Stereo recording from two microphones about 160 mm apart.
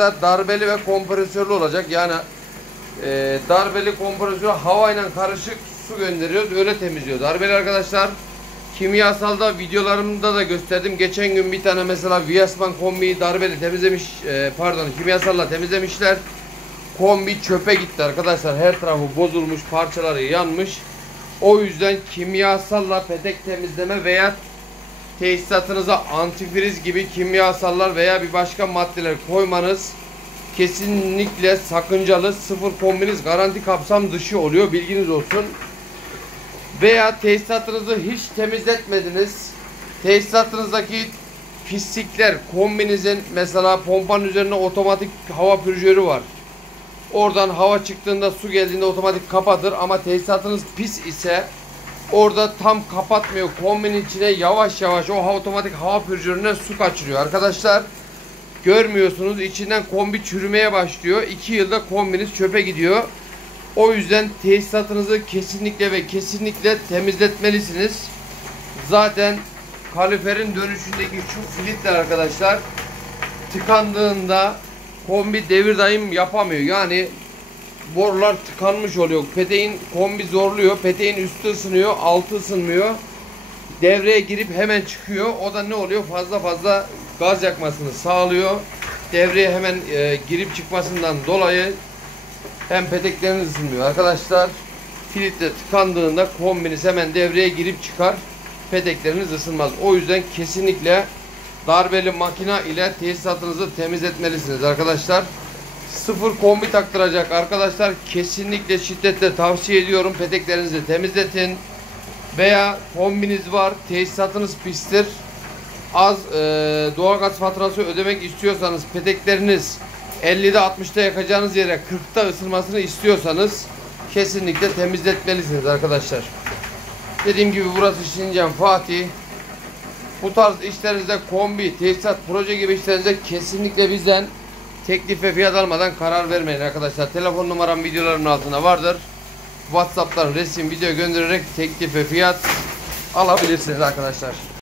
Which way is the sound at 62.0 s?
Centre (ahead or behind).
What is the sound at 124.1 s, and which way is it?
Speech, 5° left (ahead or behind).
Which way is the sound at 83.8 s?
10° left (ahead or behind).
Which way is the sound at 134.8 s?
20° right (ahead or behind).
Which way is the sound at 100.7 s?
5° left (ahead or behind).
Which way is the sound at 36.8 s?
5° left (ahead or behind).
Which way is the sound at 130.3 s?
Centre (ahead or behind).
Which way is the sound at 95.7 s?
Centre (ahead or behind).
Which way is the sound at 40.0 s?
Centre (ahead or behind).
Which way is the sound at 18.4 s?
15° left (ahead or behind).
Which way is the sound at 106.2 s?
5° right (ahead or behind).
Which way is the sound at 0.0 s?
5° left (ahead or behind).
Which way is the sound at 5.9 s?
5° right (ahead or behind).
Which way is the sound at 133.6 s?
25° right (ahead or behind).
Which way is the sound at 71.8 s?
Centre (ahead or behind).